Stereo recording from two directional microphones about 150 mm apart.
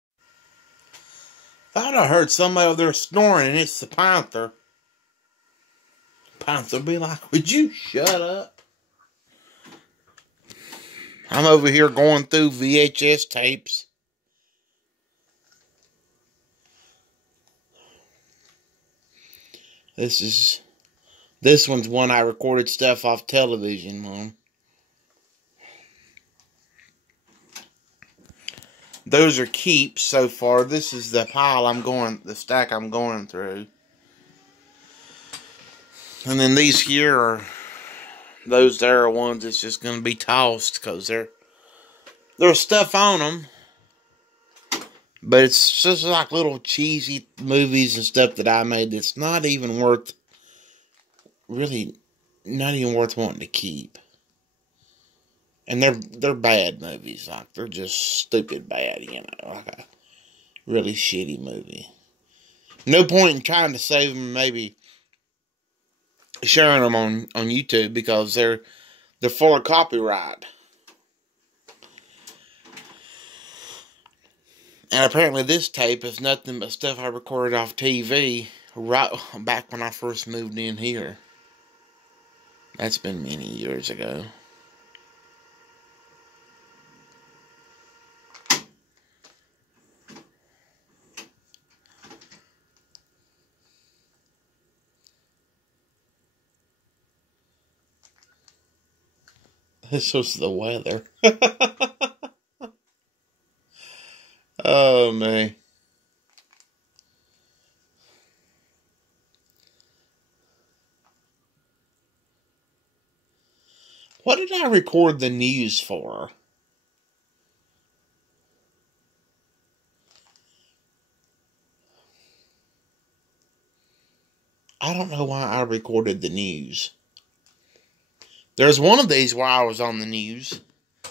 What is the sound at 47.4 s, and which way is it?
Speech, 55° right (ahead or behind).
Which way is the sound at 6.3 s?
40° left (ahead or behind).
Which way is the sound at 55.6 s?
55° right (ahead or behind).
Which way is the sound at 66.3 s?
45° right (ahead or behind).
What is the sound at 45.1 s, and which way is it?
Speech, 30° right (ahead or behind).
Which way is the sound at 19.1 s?
50° right (ahead or behind).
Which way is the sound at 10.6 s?
35° right (ahead or behind).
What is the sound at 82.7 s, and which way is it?
Speech, 30° right (ahead or behind).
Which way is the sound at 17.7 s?
60° right (ahead or behind).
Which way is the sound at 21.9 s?
60° right (ahead or behind).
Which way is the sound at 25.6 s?
45° right (ahead or behind).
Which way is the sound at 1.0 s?
35° left (ahead or behind).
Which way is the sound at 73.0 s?
30° right (ahead or behind).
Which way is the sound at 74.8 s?
30° right (ahead or behind).